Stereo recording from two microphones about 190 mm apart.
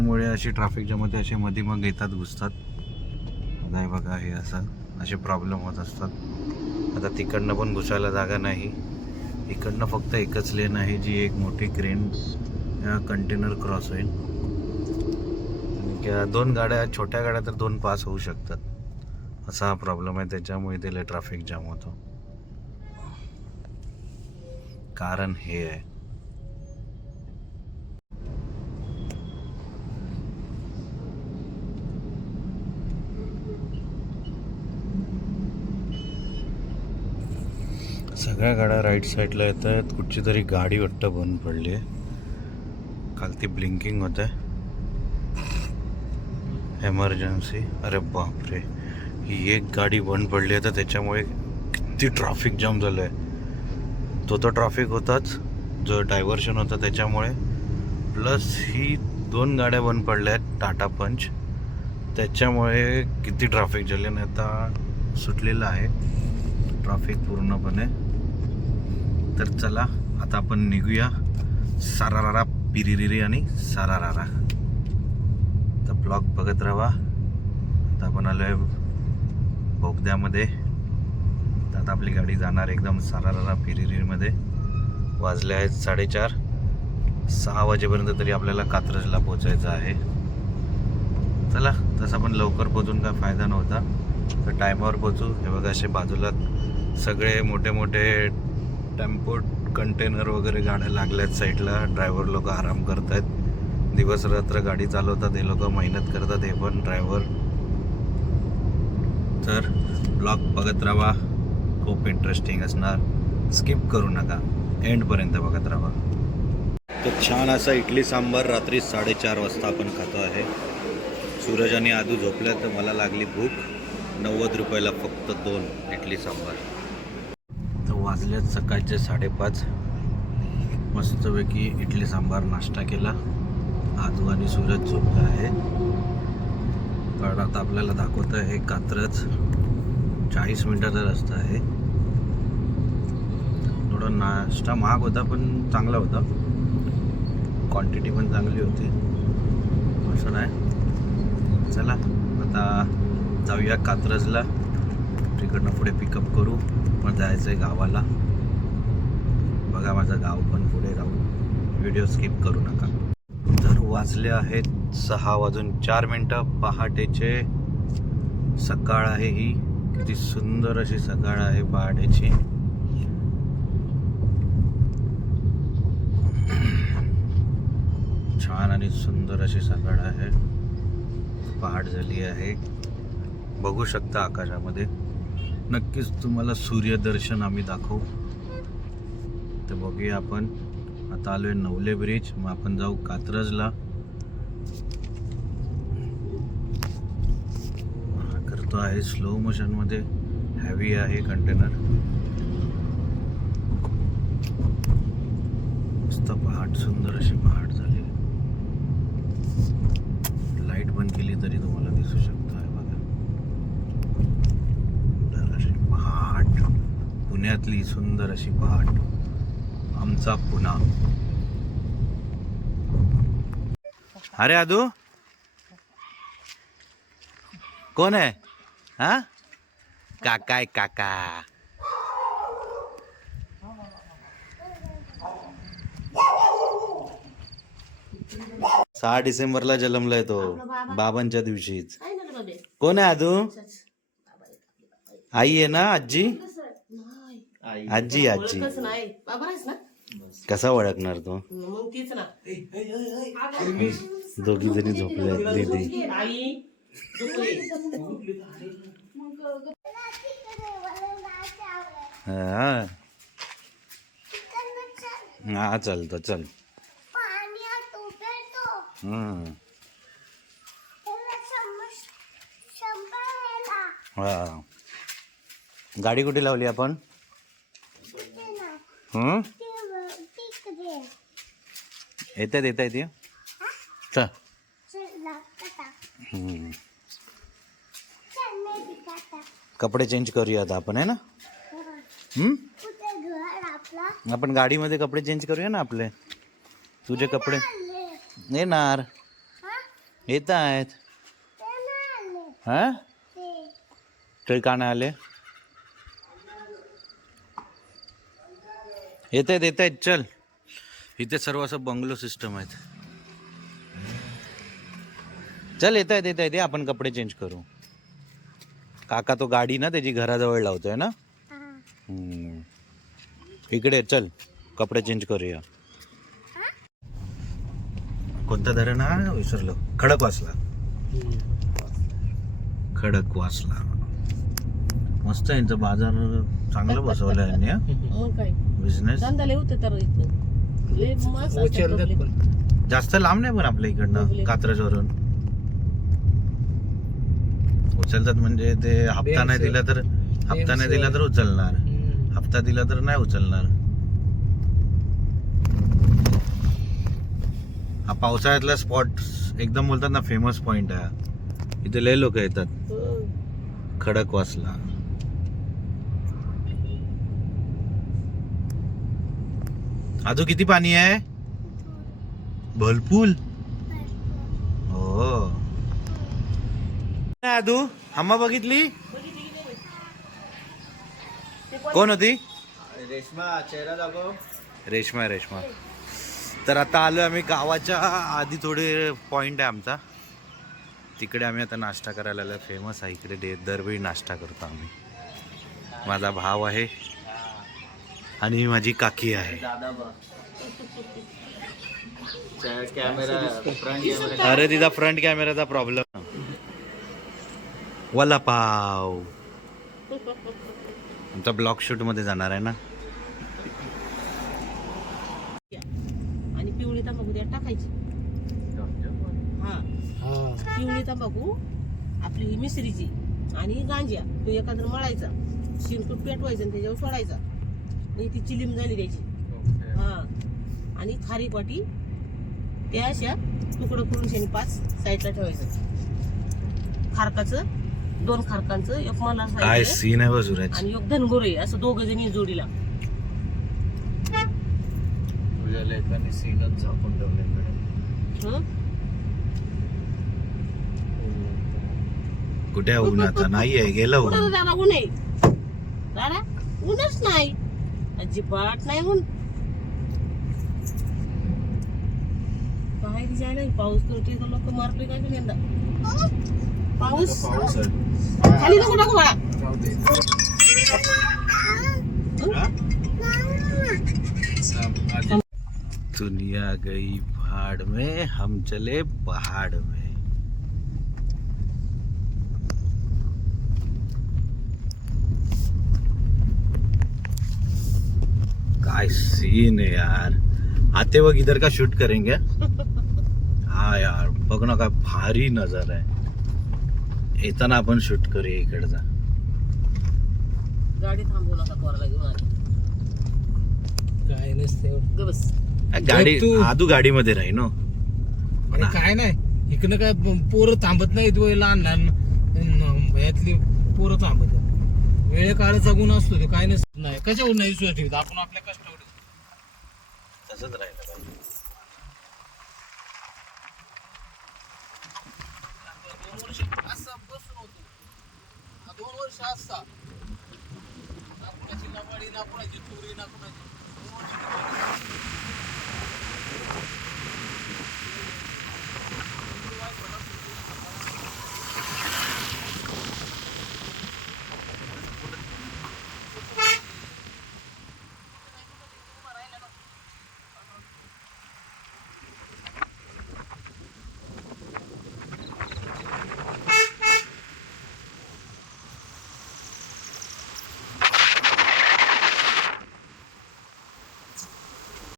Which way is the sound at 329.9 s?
15° right (ahead or behind).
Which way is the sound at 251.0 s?
15° left (ahead or behind).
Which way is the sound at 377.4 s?
5° left (ahead or behind).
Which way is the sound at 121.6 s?
Centre (ahead or behind).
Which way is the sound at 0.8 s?
25° right (ahead or behind).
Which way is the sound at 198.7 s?
10° left (ahead or behind).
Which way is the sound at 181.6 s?
5° left (ahead or behind).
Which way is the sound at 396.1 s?
10° left (ahead or behind).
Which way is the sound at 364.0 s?
5° right (ahead or behind).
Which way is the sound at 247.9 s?
15° left (ahead or behind).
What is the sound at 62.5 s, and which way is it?
Speech, 15° left (ahead or behind).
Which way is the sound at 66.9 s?
5° left (ahead or behind).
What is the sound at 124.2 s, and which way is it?
Speech, centre (ahead or behind).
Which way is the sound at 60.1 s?
15° left (ahead or behind).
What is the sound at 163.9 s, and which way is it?
Speech, 10° left (ahead or behind).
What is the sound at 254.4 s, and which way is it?
A man's voice, 30° left (ahead or behind).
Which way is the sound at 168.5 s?
5° left (ahead or behind).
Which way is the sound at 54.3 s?
20° left (ahead or behind).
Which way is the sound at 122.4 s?
20° left (ahead or behind).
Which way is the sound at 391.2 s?
15° left (ahead or behind).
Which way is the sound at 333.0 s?
Centre (ahead or behind).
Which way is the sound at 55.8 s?
30° left (ahead or behind).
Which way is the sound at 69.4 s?
5° left (ahead or behind).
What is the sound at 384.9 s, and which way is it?
Speech, 10° left (ahead or behind).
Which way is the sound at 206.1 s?
10° left (ahead or behind).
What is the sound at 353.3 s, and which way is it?
Speech, 5° left (ahead or behind).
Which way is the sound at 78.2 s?
10° left (ahead or behind).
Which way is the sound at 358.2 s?
Centre (ahead or behind).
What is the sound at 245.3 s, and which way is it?
Speech, 15° left (ahead or behind).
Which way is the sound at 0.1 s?
5° right (ahead or behind).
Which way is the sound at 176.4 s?
5° left (ahead or behind).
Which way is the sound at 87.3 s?
5° left (ahead or behind).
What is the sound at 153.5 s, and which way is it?
Speech, 5° left (ahead or behind).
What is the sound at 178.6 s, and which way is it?
Speech, 5° left (ahead or behind).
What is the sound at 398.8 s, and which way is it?
Speech, 5° left (ahead or behind).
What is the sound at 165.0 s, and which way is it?
Speech, centre (ahead or behind).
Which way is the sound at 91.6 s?
5° left (ahead or behind).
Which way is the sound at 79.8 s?
5° left (ahead or behind).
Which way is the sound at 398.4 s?
25° left (ahead or behind).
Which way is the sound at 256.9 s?
15° left (ahead or behind).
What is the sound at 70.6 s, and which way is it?
Speech, 5° left (ahead or behind).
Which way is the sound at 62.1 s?
35° left (ahead or behind).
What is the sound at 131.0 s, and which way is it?
Speech, 5° left (ahead or behind).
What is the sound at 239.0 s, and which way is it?
A man's voice, 10° left (ahead or behind).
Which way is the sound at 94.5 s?
10° left (ahead or behind).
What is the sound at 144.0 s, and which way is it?
Speech, 5° left (ahead or behind).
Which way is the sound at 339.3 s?
30° right (ahead or behind).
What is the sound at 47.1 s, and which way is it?
Speech, 10° left (ahead or behind).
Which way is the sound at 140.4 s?
Centre (ahead or behind).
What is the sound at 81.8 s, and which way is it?
Speech, 5° left (ahead or behind).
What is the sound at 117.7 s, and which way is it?
Speech, 5° right (ahead or behind).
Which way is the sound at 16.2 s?
20° left (ahead or behind).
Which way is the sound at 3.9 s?
Centre (ahead or behind).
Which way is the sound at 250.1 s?
15° left (ahead or behind).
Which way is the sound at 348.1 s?
5° left (ahead or behind).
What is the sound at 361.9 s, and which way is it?
Speech, 5° right (ahead or behind).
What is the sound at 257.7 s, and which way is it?
Speech, 10° left (ahead or behind).